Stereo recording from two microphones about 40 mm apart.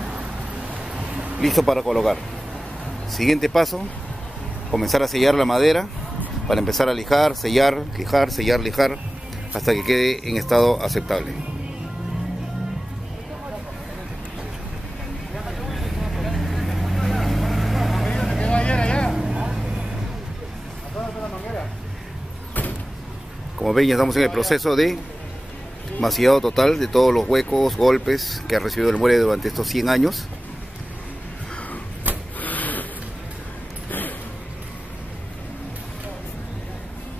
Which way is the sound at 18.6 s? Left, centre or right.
Left.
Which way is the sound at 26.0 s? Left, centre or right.
Centre.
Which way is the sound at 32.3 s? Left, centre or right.
Left.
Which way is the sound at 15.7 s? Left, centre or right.
Centre.